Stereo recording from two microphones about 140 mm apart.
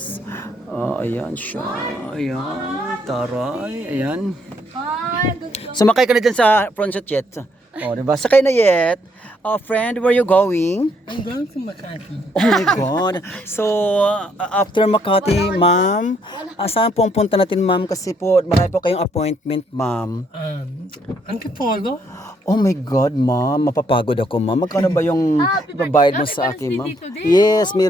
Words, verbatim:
Oh, ayan siya. Ayan. Taray. Ayan. Sumakay ka na dyan sa front seat yet. Oh, diba? Sakay na yet. Oh, friend, where are you going? I'm going to Makati. Oh my God. So, uh, after Makati, ma'am, uh, saan po ang punta natin, ma'am? Kasi po, marami po kayong appointment, ma'am. Um, Antipolo? Oh my God, ma'am. Mapapagod ako, ma'am. Magkano ba yung babayad mo sa akin, ma'am? Yes, may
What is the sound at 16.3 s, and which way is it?
Speech, 40° left (ahead or behind).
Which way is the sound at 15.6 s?
55° left (ahead or behind).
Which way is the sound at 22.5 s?
25° left (ahead or behind).